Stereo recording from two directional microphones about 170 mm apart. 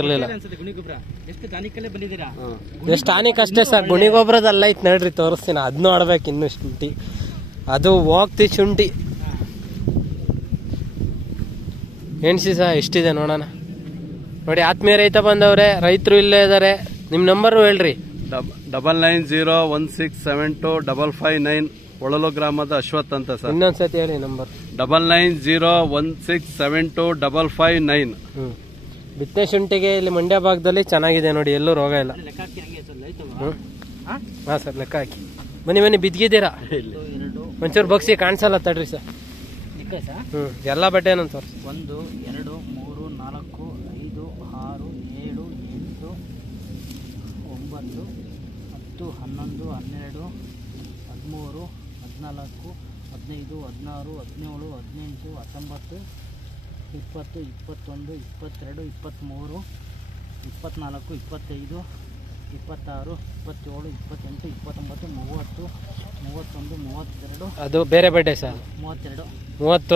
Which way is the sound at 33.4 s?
20° right (ahead or behind).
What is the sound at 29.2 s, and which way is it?
Speech, 30° right (ahead or behind).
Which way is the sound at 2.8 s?
30° right (ahead or behind).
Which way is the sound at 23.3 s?
15° right (ahead or behind).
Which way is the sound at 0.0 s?
5° right (ahead or behind).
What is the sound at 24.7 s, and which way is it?
Speech, 5° right (ahead or behind).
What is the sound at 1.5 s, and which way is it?
Speech, 60° right (ahead or behind).